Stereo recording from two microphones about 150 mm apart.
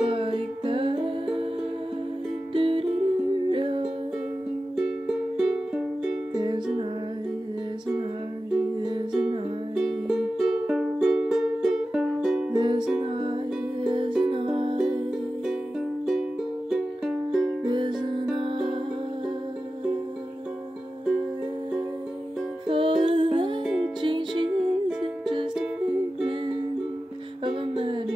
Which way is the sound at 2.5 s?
35° right (ahead or behind).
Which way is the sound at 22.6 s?
35° right (ahead or behind).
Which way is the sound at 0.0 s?
35° right (ahead or behind).